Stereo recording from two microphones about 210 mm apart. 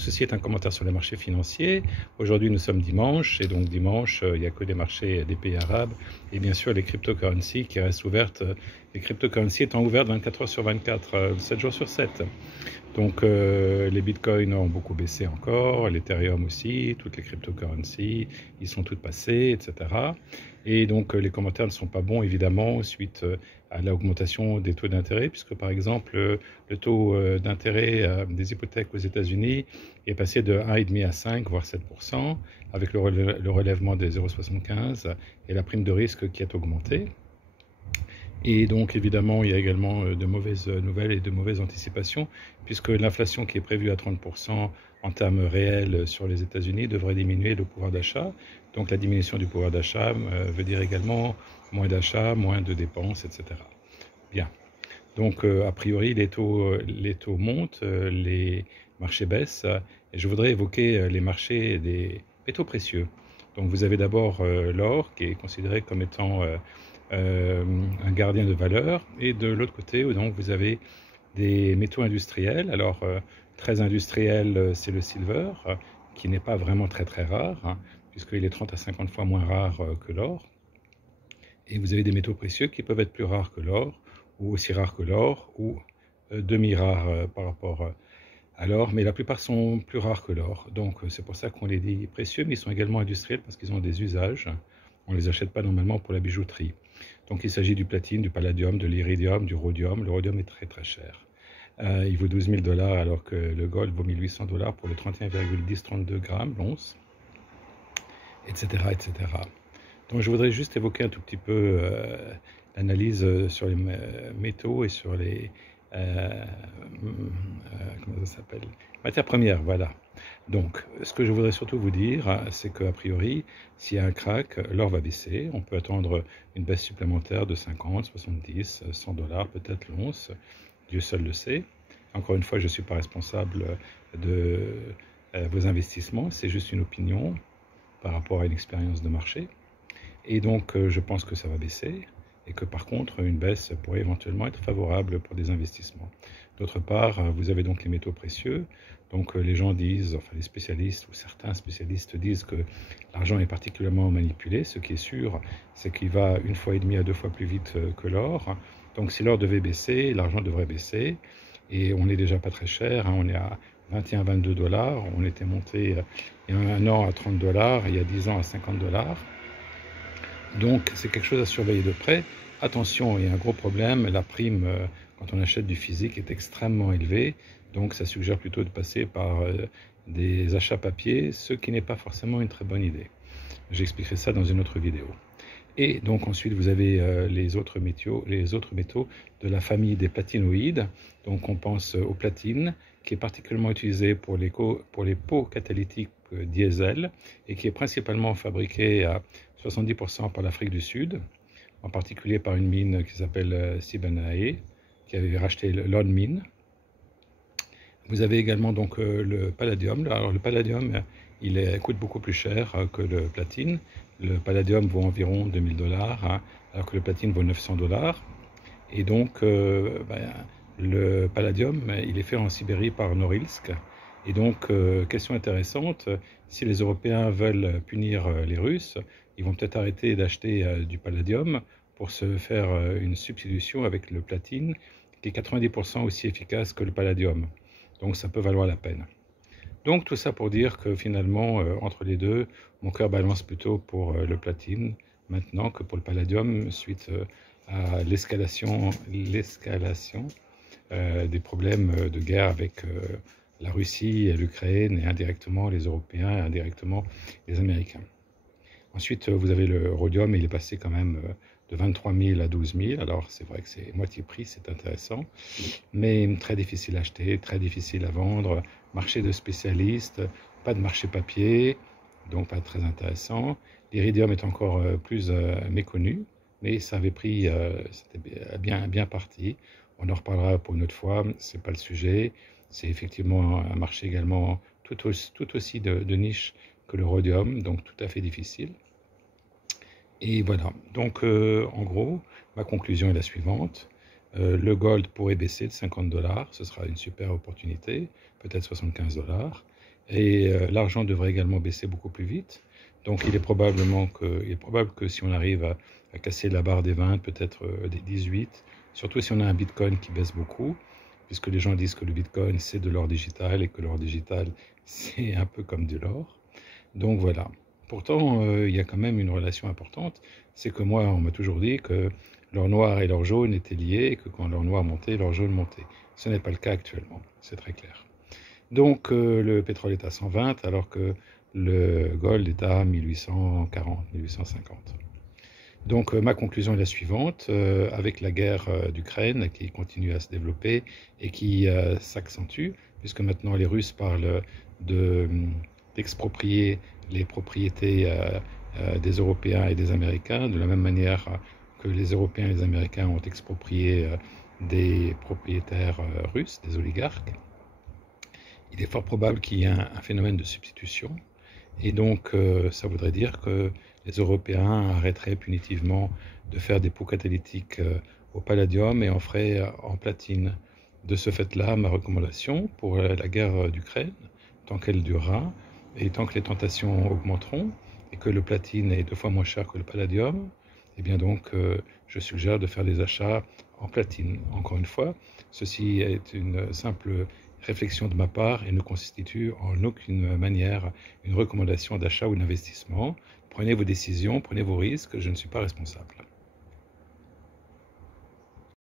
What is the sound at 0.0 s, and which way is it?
Speech, 15° left (ahead or behind).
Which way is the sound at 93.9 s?
10° left (ahead or behind).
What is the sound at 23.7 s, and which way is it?
Speech, 15° left (ahead or behind).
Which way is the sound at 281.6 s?
5° left (ahead or behind).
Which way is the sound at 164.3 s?
15° left (ahead or behind).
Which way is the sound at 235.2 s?
10° left (ahead or behind).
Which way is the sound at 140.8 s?
10° left (ahead or behind).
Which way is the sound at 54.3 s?
15° left (ahead or behind).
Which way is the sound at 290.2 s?
5° left (ahead or behind).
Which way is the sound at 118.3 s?
10° left (ahead or behind).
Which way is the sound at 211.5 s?
10° left (ahead or behind).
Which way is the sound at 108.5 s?
10° left (ahead or behind).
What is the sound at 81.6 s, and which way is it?
Speech, 10° left (ahead or behind).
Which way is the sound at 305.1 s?
5° left (ahead or behind).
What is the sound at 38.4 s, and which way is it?
Speech, 10° left (ahead or behind).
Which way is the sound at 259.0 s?
5° left (ahead or behind).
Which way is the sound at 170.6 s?
10° left (ahead or behind).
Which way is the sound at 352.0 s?
5° left (ahead or behind).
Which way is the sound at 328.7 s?
10° left (ahead or behind).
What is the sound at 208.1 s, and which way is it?
Speech, 10° left (ahead or behind).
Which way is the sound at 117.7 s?
10° left (ahead or behind).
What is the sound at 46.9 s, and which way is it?
Speech, 15° left (ahead or behind).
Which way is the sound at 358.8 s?
5° left (ahead or behind).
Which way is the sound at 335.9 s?
5° left (ahead or behind).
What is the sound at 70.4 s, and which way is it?
Speech, 15° left (ahead or behind).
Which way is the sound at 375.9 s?
5° left (ahead or behind).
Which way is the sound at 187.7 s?
10° left (ahead or behind).